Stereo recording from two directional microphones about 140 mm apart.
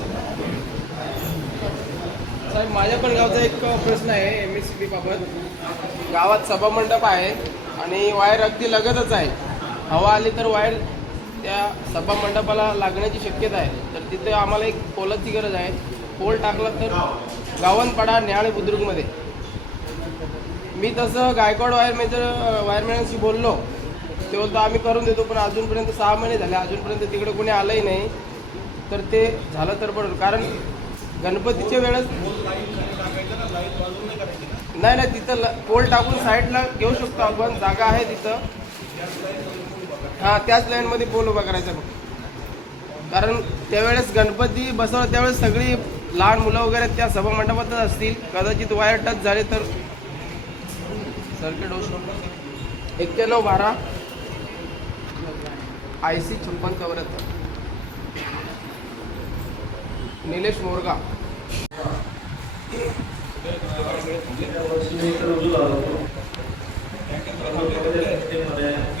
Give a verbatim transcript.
साहेब माझ्या पण गावचा एक प्रश्न आहे एम एस सी बी बाबत. गावात सभामंडप आहे आणि वायर अगदी लगतच आहे. हवा आली तर वायर त्या सभामंडपाला लागण्याची शक्यता आहे. तर तिथे आम्हाला एक पोलाची गरज आहे. पोल टाकला तर गावनपाडा न्याळ बुद्रुकमध्ये. मी तसं गायकवाड वायर मेजर वायरमॅनशी बोललो, ते बोलतो आम्ही करून देतो, पण अजूनपर्यंत सहा महिने झाले अजूनपर्यंत तिकडे कोणी आलंही नाही. तर ते झालं तर बरोबर, कारण गणपतीच्या वेळेस नाही नाही तिथं पोल टाकून साईडला घेऊ शकतो आपण, जागा आहे तिथं. हां त्याच लाईनमध्ये पोल उभा करायचा बघ, कारण त्यावेळेस गणपती बसवला त्यावेळेस सगळी लहान मुलं वगैरे त्या सभामंडपातच असतील. कदाचित वायर टच झाले तर सर्किट होऊ शकतो. एक्क्याण्णव बारा आय सी छप्पन चौऱ्याहत्तर निलेश मोरगा.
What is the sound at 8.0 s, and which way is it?
Speech, 10° left (ahead or behind).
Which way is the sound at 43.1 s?
10° left (ahead or behind).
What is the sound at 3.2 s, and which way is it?
Speech, 50° right (ahead or behind).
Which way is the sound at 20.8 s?
10° left (ahead or behind).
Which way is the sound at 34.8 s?
15° left (ahead or behind).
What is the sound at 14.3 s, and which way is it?
Speech, 5° left (ahead or behind).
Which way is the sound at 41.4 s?
10° left (ahead or behind).